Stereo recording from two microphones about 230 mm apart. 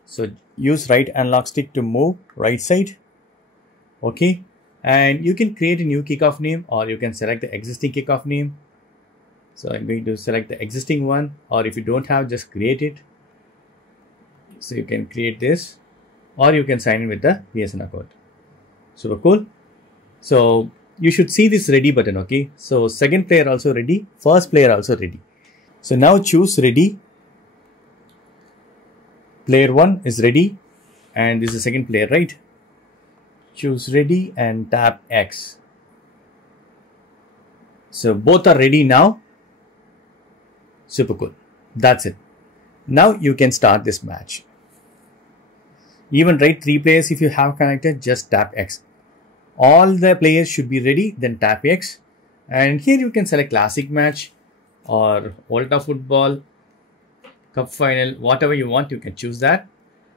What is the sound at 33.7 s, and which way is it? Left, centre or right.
Speech, left.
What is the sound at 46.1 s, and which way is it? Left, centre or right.
A man's voice, left.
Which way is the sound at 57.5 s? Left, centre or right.
Left.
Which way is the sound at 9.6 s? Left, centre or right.
Left.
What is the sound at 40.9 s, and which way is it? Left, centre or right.
Speech, left.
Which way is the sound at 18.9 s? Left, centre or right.
Left.